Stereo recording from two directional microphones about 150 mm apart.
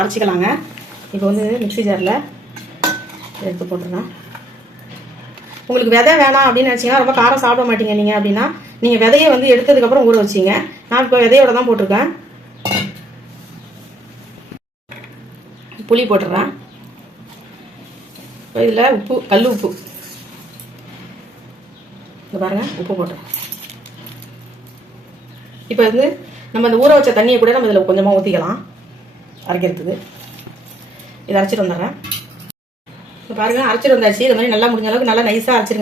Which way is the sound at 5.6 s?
20° right (ahead or behind).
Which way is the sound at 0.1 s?
50° right (ahead or behind).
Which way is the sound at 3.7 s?
20° right (ahead or behind).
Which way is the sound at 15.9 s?
40° right (ahead or behind).